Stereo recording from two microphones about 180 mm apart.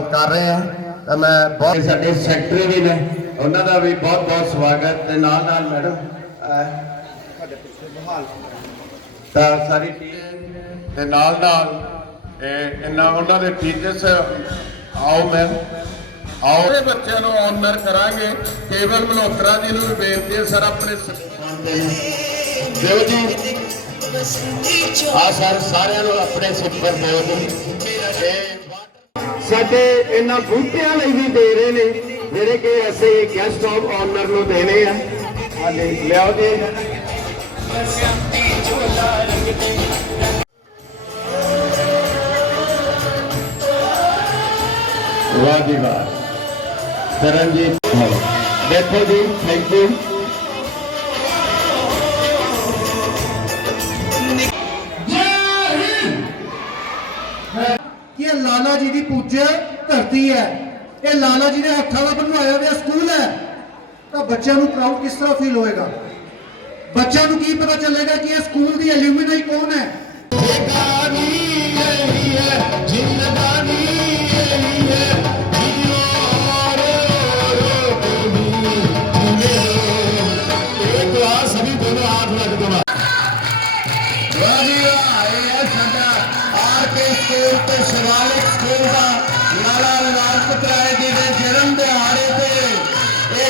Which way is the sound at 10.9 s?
60° right (ahead or behind).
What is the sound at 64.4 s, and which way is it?
A man's voice, 60° right (ahead or behind).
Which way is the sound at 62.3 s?
60° right (ahead or behind).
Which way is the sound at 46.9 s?
35° right (ahead or behind).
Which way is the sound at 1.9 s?
60° right (ahead or behind).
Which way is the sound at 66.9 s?
60° right (ahead or behind).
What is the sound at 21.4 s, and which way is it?
Music, 50° left (ahead or behind).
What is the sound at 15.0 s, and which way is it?
A man's voice, 55° right (ahead or behind).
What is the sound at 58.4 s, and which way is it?
A man's voice, 60° right (ahead or behind).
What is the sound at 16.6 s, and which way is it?
Speech, 75° left (ahead or behind).